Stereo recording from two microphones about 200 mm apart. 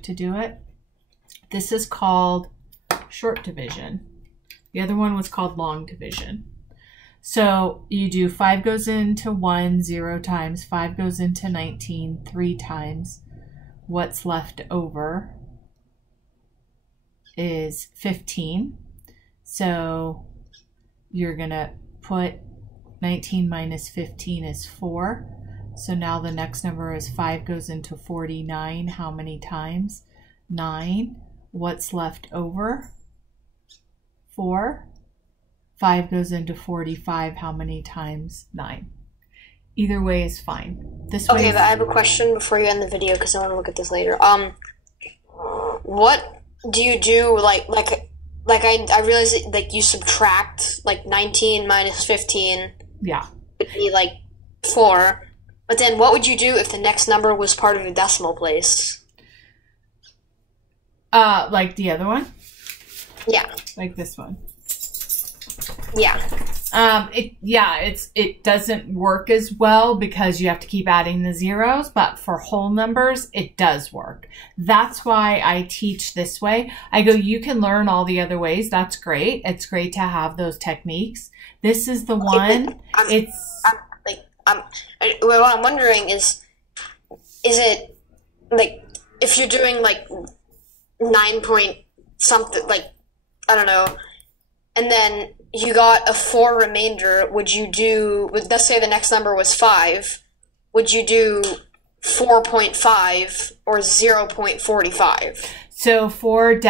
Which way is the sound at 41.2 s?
20° left (ahead or behind).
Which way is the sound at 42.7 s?
20° left (ahead or behind).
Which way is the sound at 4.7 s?
10° right (ahead or behind).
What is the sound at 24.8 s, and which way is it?
Speech, 20° right (ahead or behind).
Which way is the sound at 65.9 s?
20° left (ahead or behind).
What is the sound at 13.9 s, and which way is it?
Speech, 15° right (ahead or behind).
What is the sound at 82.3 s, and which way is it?
A woman's voice, 20° left (ahead or behind).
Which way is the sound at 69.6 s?
15° right (ahead or behind).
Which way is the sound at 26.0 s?
20° right (ahead or behind).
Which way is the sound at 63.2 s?
20° left (ahead or behind).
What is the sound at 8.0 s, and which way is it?
Speech, 20° right (ahead or behind).